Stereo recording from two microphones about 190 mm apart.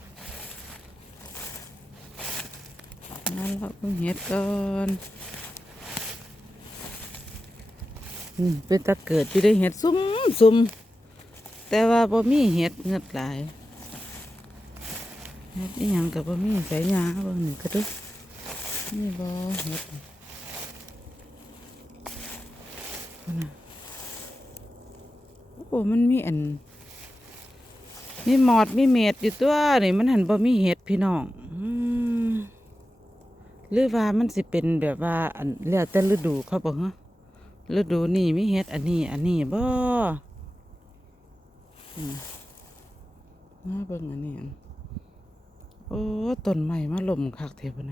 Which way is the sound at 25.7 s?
10° left (ahead or behind).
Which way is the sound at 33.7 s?
Centre (ahead or behind).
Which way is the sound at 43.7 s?
15° left (ahead or behind).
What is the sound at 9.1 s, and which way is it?
Speech, centre (ahead or behind).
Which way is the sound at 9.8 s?
25° left (ahead or behind).